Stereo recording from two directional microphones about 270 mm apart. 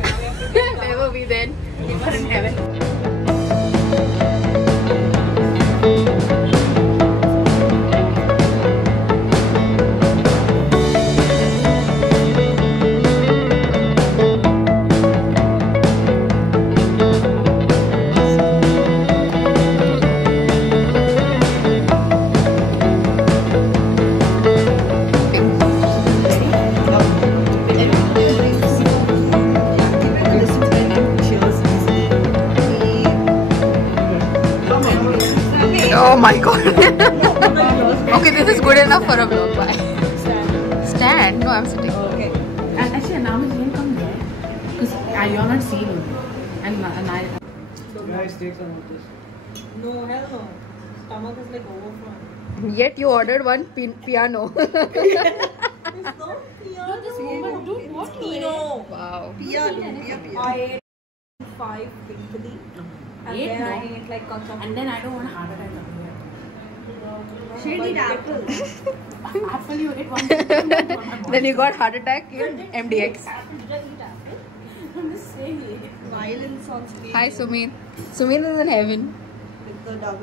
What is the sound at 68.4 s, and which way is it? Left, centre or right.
A woman's voice, centre.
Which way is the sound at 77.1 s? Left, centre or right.
Centre.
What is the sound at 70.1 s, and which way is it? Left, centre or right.
A woman's voice, centre.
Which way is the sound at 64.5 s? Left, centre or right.
Centre.